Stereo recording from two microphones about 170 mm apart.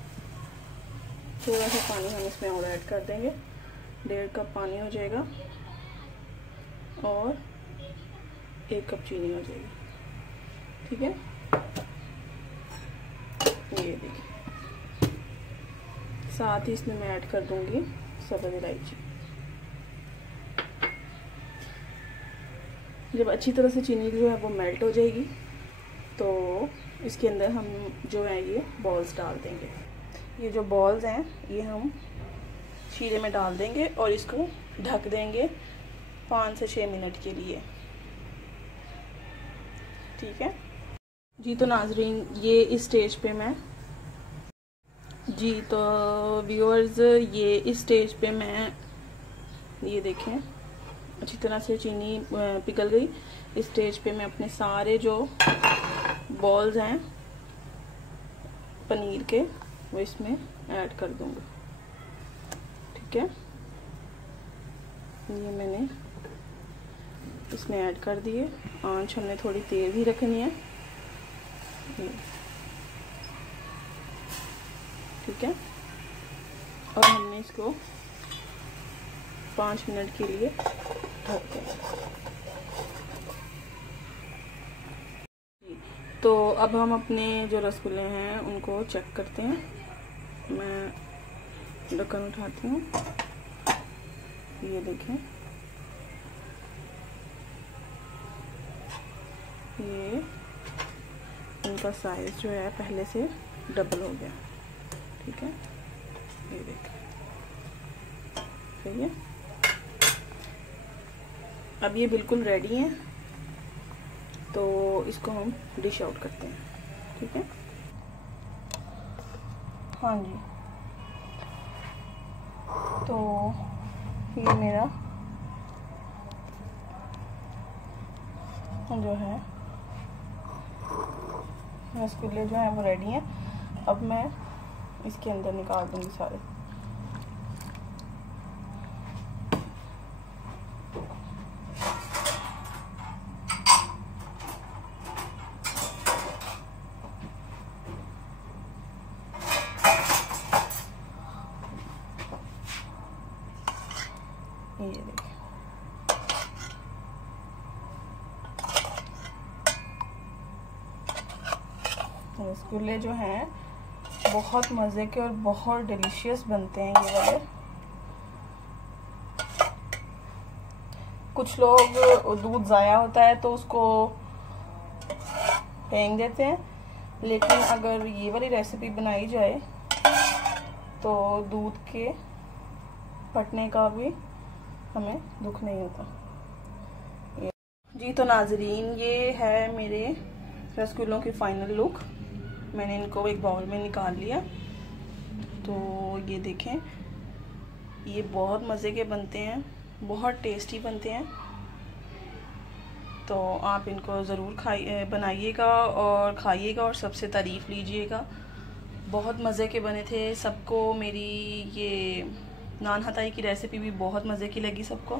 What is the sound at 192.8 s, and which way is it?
Speech, 10° left (ahead or behind).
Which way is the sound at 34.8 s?
20° left (ahead or behind).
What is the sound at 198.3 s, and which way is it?
Speech, 20° left (ahead or behind).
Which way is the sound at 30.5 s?
15° left (ahead or behind).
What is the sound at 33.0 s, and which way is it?
Speech, 15° left (ahead or behind).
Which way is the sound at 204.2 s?
5° left (ahead or behind).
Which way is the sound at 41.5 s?
20° left (ahead or behind).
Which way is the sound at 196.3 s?
Centre (ahead or behind).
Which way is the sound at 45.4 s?
30° left (ahead or behind).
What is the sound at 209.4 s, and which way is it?
A woman's voice, centre (ahead or behind).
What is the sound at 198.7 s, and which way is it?
A woman's voice, centre (ahead or behind).